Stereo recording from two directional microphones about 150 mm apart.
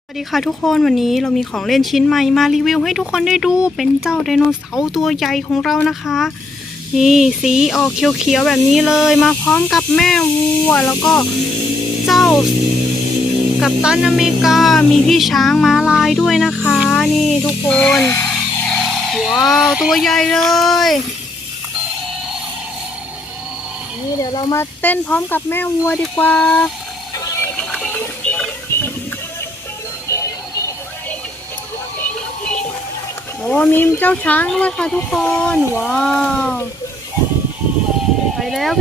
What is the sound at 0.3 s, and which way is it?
Music, centre (ahead or behind).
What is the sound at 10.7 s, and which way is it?
Speech, 15° left (ahead or behind).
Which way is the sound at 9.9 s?
5° left (ahead or behind).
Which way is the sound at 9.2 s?
10° left (ahead or behind).